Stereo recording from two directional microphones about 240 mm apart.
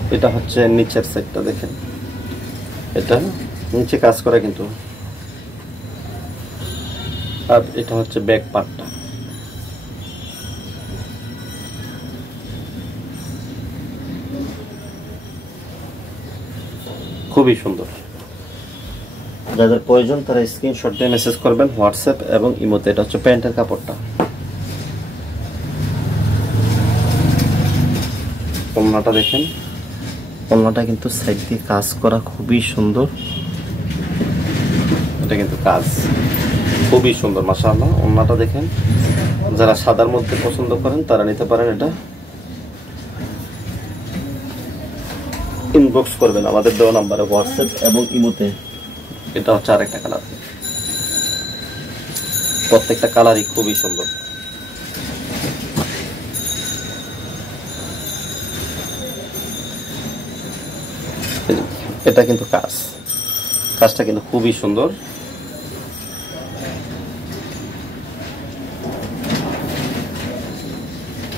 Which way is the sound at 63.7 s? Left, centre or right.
Centre.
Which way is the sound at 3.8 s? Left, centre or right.
Centre.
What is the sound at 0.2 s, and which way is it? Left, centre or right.
Speech, centre.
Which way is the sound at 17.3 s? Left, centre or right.
Centre.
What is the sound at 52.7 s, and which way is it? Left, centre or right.
Speech, centre.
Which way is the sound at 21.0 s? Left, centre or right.
Centre.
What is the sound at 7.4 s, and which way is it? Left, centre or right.
Speech, centre.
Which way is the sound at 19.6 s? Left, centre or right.
Left.